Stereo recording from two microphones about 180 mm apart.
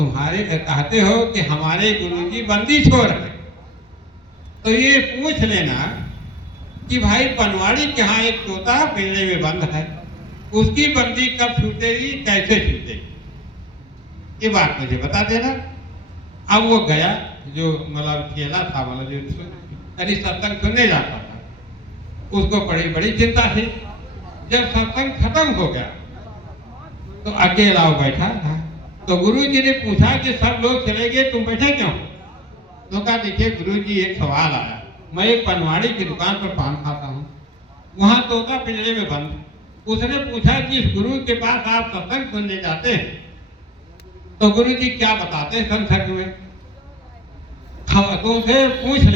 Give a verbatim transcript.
तुम्हारे कहते हो कि हमारे गुरुजी बंदी छोड़ हैं, तो ये पूछ लेना कि भाई बनवाड़ी के यहाँ एक तोता पिंजरे में बंद है, उसकी बंदी कब छूटेगी, कैसे छूटेगी, ये बात मुझे बता देना। अब वो गया, जो मतलब खेला था, मतलब जो यानी सत्संग सुनने जाता था, उसको बड़ी बड़ी चिंता थी। जब सत्संग खत्म हो गया तो अकेला वो बैठा था। तो गुरु जी ने पूछा कि सब लोग चले गए, तुम बैठे क्यों? तो कहा देखिए गुरु जी, एक सवाल आया, मैं एक पनवाड़ी की दुकान पर पान खाता हूँ, वहाँ तोता पिंजरे में बंद। उसने पूछा कि इस गुरु के पास आप सत्संग सुनने जाते हैं, तो गुरु जी क्या बताते हैं संसर्ग में? तो उसे पूछ ले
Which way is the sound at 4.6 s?
45° right (ahead or behind).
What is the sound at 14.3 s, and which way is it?
A man's voice, 45° right (ahead or behind).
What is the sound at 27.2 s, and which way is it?
A man's voice, 45° right (ahead or behind).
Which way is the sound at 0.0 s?
45° right (ahead or behind).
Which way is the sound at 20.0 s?
45° right (ahead or behind).